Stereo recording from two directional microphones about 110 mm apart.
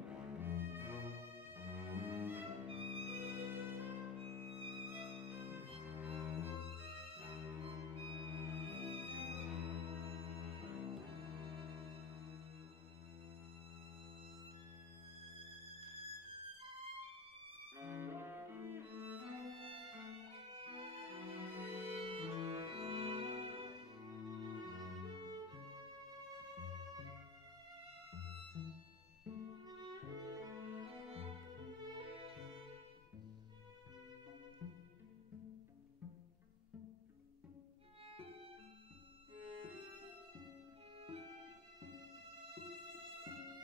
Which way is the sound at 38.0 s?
60° right (ahead or behind).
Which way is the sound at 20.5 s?
55° right (ahead or behind).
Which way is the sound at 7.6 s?
50° right (ahead or behind).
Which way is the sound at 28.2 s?
60° right (ahead or behind).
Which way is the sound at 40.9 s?
60° right (ahead or behind).